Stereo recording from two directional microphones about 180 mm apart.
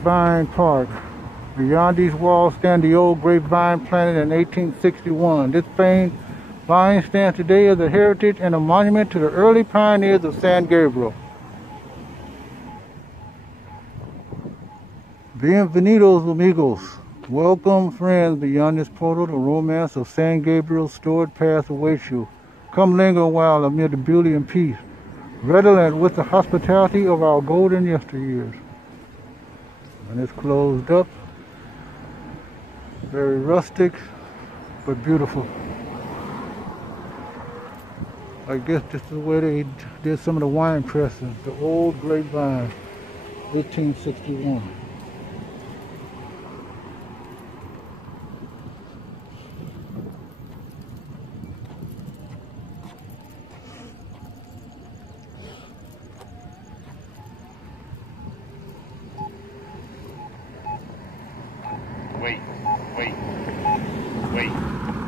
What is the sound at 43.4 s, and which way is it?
Speech, 45° left (ahead or behind).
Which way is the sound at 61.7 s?
55° left (ahead or behind).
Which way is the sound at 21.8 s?
15° right (ahead or behind).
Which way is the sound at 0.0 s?
10° right (ahead or behind).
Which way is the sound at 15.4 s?
15° right (ahead or behind).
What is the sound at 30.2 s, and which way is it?
Speech, 15° right (ahead or behind).